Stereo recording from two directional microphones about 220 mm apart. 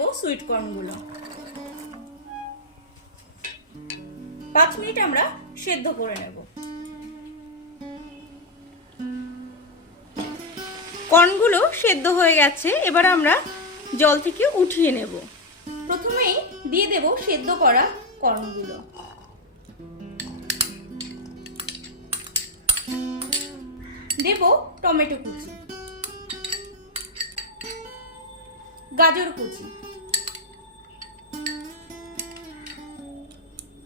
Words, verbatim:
ও sweet কর্নগুলো পাঁচ minute আমরা সেদ্ধ করে নেব। কর্নগুলো সেদ্ধ হয়ে গেছে, এবার আমরা জল থেকে উঠিয়ে নেব। প্রথমেই দিয়ে দেব সেদ্ধ করা কর্নগুলো। দেব টমেটো কুচি, গাজর কুচি,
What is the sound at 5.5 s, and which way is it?
Speech, 40° left (ahead or behind).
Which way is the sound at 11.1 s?
10° left (ahead or behind).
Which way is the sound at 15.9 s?
40° right (ahead or behind).